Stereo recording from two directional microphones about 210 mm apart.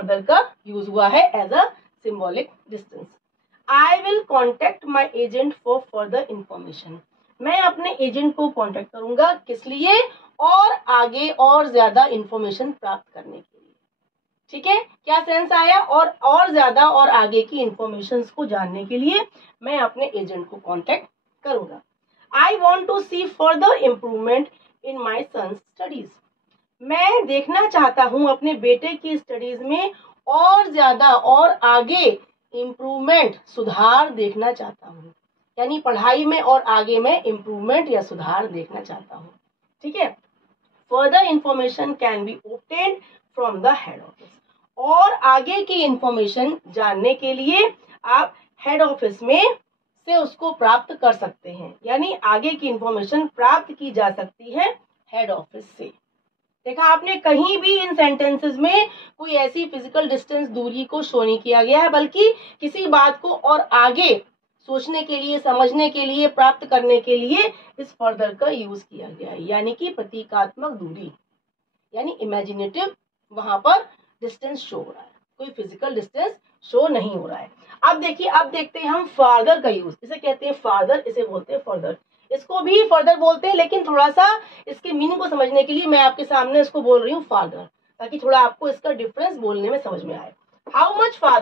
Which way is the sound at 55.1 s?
25° left (ahead or behind).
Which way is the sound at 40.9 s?
10° left (ahead or behind).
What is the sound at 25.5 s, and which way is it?
A woman's voice, 25° left (ahead or behind).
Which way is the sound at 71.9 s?
20° left (ahead or behind).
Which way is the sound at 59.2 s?
20° left (ahead or behind).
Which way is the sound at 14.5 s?
20° left (ahead or behind).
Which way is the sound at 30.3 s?
20° left (ahead or behind).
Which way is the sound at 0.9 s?
25° left (ahead or behind).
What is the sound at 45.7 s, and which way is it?
A woman's voice, 25° left (ahead or behind).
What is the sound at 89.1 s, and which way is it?
A woman's voice, 20° left (ahead or behind).